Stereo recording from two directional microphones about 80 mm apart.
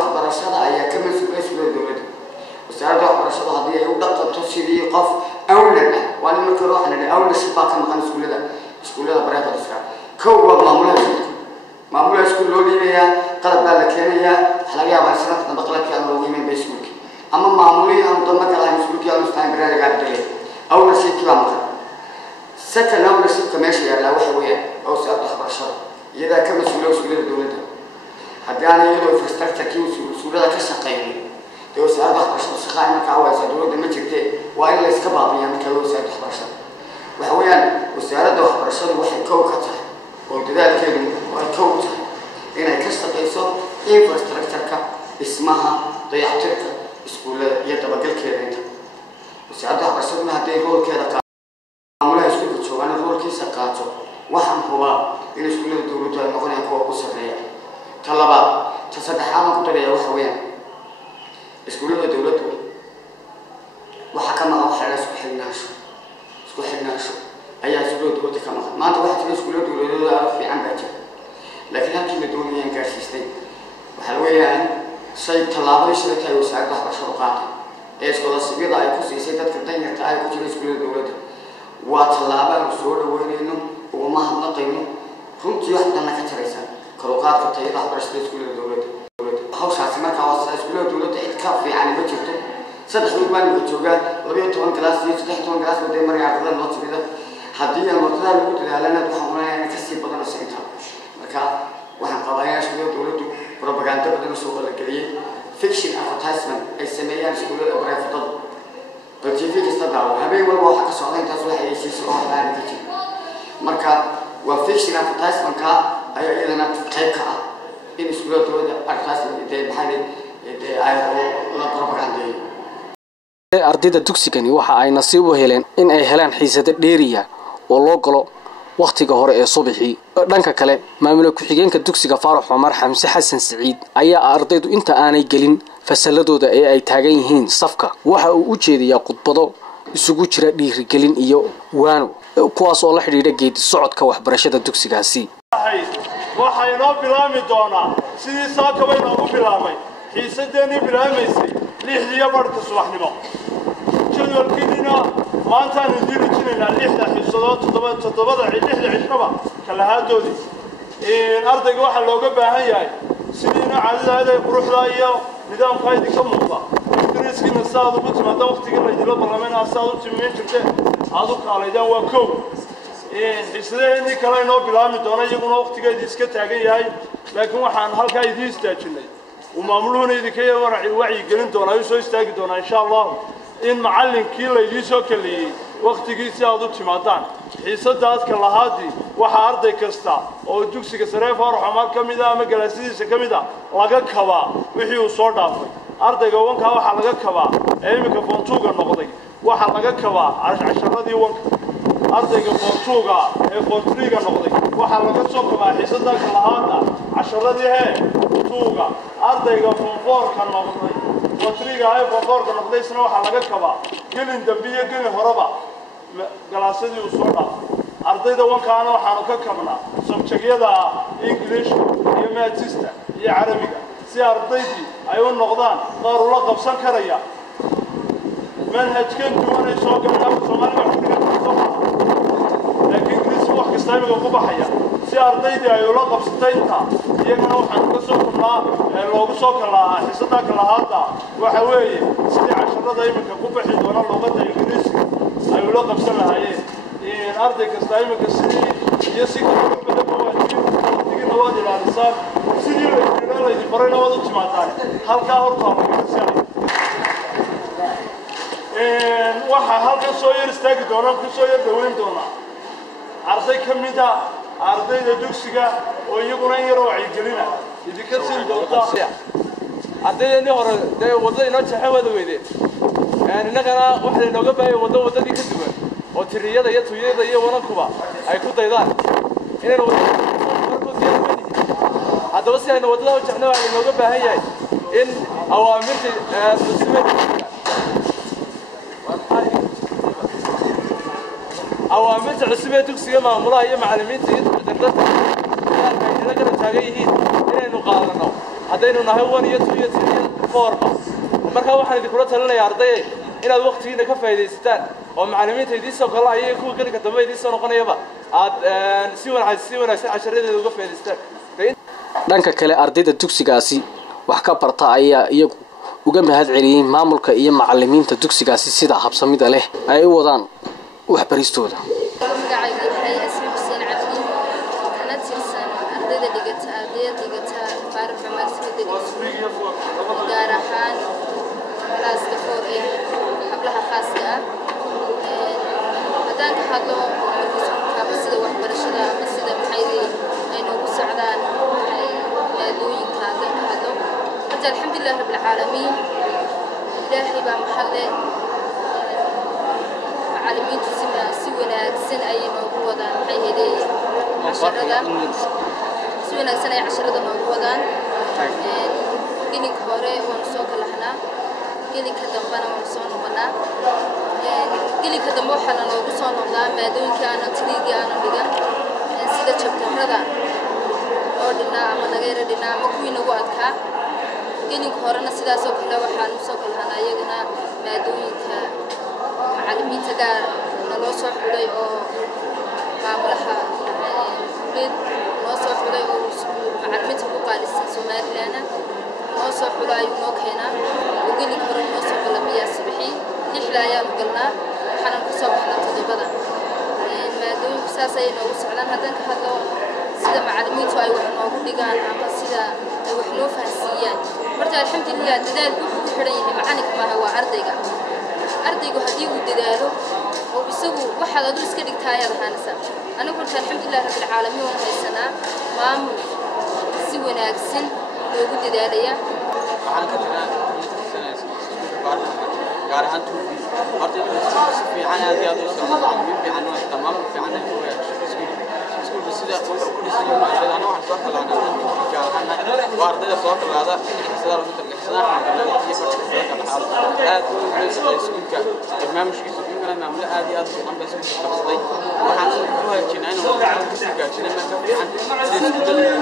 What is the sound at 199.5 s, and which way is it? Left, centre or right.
A man's voice, centre.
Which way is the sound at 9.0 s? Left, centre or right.
Centre.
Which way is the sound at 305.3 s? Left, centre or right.
Centre.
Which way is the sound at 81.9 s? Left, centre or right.
Centre.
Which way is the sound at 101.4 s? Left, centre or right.
Centre.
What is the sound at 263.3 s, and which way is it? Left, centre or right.
A man's voice, centre.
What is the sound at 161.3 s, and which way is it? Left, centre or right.
Speech, centre.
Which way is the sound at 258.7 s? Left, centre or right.
Centre.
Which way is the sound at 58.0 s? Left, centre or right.
Centre.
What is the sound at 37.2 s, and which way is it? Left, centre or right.
A man's voice, centre.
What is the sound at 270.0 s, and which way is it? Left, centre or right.
Speech, centre.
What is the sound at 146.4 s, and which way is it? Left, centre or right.
Speech, centre.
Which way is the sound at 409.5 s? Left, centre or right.
Centre.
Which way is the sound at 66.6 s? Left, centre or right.
Centre.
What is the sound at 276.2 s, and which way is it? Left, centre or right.
Speech, centre.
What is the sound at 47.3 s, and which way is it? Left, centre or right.
A man's voice, centre.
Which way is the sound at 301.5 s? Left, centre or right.
Centre.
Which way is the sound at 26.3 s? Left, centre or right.
Centre.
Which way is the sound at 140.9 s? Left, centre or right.
Left.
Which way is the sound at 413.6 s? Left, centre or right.
Centre.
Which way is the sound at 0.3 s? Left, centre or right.
Centre.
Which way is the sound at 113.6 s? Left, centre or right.
Centre.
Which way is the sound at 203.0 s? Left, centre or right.
Centre.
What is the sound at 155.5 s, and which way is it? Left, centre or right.
Speech, centre.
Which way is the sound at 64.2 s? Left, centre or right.
Centre.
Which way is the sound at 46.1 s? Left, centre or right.
Centre.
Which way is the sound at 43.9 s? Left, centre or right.
Centre.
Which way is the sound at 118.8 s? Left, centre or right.
Centre.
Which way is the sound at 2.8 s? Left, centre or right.
Centre.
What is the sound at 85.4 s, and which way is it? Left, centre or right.
Speech, centre.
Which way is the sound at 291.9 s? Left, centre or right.
Centre.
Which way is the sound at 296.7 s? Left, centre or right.
Centre.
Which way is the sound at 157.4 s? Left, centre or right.
Centre.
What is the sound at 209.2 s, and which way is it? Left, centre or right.
A man's voice, centre.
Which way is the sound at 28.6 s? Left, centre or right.
Centre.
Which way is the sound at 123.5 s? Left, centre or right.
Left.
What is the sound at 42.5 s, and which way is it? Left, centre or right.
A man's voice, centre.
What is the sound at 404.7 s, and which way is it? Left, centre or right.
A woman's voice, centre.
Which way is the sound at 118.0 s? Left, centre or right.
Centre.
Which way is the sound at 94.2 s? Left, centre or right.
Centre.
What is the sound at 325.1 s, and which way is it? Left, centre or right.
Chatter, centre.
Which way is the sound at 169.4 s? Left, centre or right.
Centre.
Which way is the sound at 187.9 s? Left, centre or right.
Centre.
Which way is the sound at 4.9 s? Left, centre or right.
Centre.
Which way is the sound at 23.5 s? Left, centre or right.
Centre.